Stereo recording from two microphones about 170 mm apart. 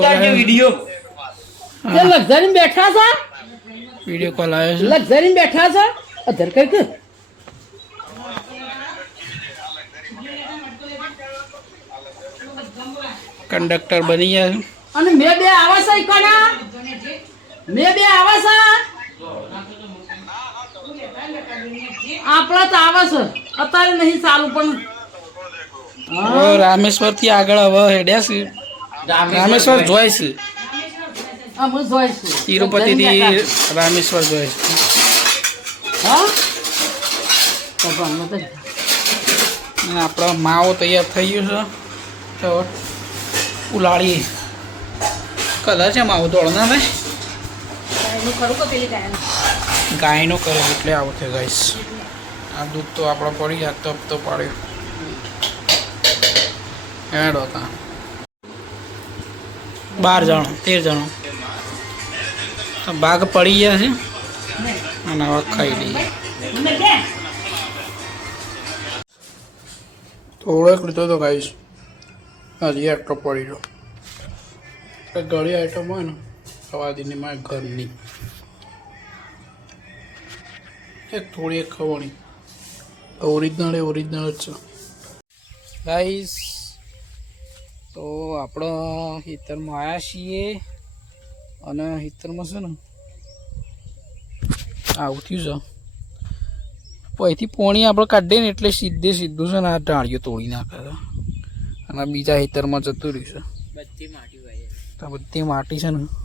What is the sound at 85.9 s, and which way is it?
Speech, centre (ahead or behind).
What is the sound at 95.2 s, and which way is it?
Speech, 5° left (ahead or behind).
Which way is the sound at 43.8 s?
Centre (ahead or behind).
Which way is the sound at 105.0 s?
10° left (ahead or behind).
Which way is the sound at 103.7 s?
45° left (ahead or behind).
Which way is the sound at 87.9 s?
5° right (ahead or behind).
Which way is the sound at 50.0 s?
Centre (ahead or behind).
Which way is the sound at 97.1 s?
5° left (ahead or behind).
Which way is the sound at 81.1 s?
5° right (ahead or behind).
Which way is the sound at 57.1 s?
Centre (ahead or behind).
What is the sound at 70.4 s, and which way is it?
Speech, 10° left (ahead or behind).